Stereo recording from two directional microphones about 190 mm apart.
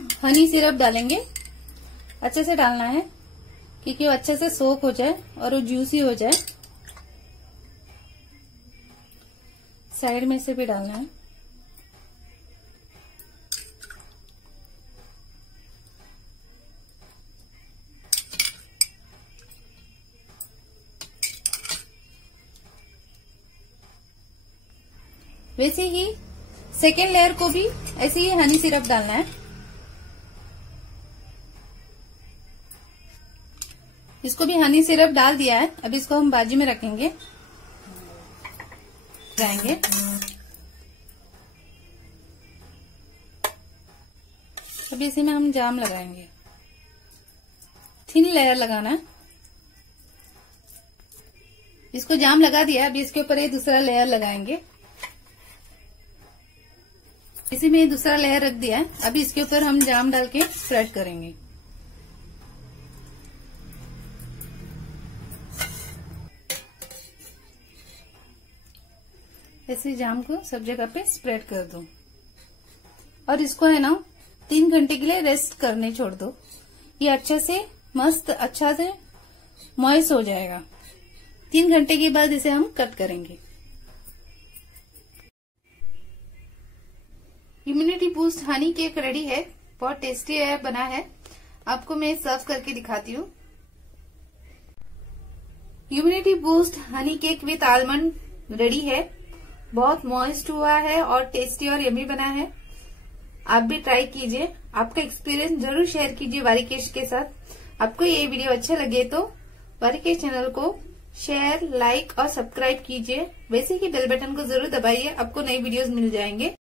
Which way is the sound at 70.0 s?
40° left (ahead or behind).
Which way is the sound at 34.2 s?
35° left (ahead or behind).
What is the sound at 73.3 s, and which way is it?
A woman's voice, 25° left (ahead or behind).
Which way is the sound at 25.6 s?
30° left (ahead or behind).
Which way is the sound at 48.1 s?
35° left (ahead or behind).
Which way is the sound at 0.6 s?
30° left (ahead or behind).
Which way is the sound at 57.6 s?
45° left (ahead or behind).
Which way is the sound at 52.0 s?
40° left (ahead or behind).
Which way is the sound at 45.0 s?
30° left (ahead or behind).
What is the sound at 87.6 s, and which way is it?
A woman's voice, centre (ahead or behind).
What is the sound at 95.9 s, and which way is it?
A woman's voice, 10° right (ahead or behind).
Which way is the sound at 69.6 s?
40° left (ahead or behind).